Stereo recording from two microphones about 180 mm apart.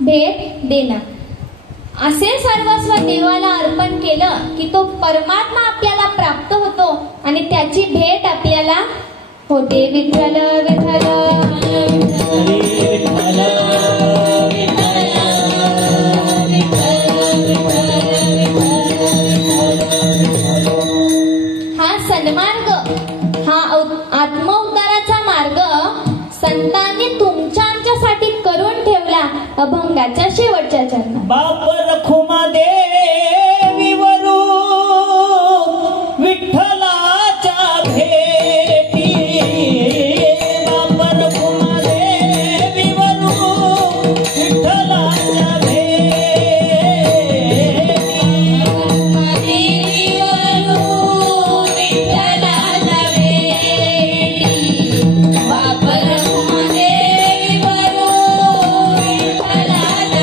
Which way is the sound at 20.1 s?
30° right (ahead or behind).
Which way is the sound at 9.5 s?
30° right (ahead or behind).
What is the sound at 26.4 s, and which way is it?
Music, 30° right (ahead or behind).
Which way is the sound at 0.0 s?
30° right (ahead or behind).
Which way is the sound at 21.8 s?
30° right (ahead or behind).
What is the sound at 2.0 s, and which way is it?
A woman's voice, 30° right (ahead or behind).